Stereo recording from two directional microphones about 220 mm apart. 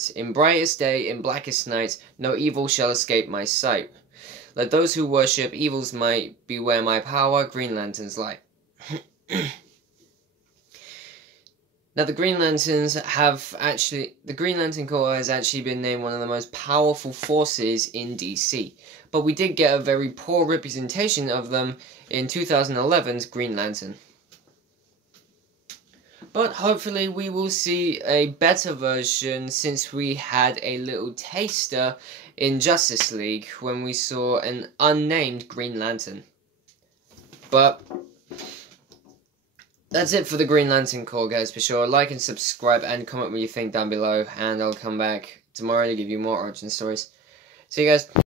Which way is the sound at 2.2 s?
40° right (ahead or behind).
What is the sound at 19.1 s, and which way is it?
Speech, 30° right (ahead or behind).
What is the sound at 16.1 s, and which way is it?
Speech, 30° right (ahead or behind).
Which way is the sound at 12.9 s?
30° right (ahead or behind).